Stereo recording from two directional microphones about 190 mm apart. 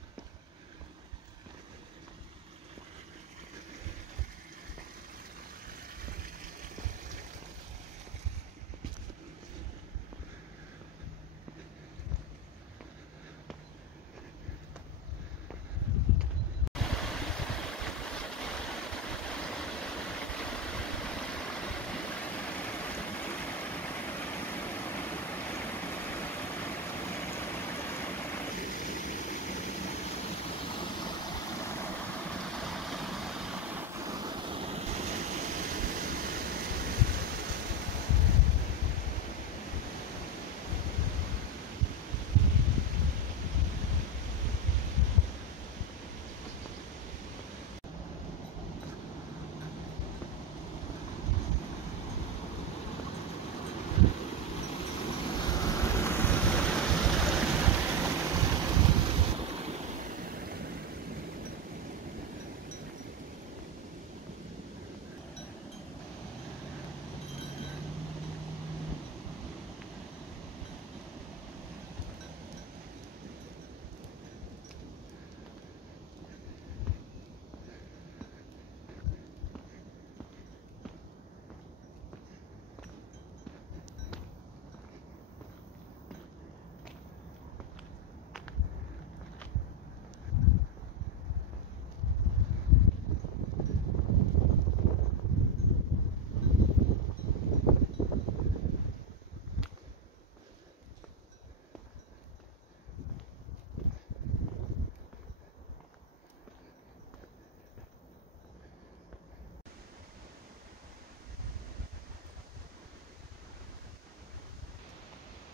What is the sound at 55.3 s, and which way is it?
Waves, 20° left (ahead or behind).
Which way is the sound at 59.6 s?
45° right (ahead or behind).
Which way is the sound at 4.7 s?
50° right (ahead or behind).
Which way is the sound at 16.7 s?
Centre (ahead or behind).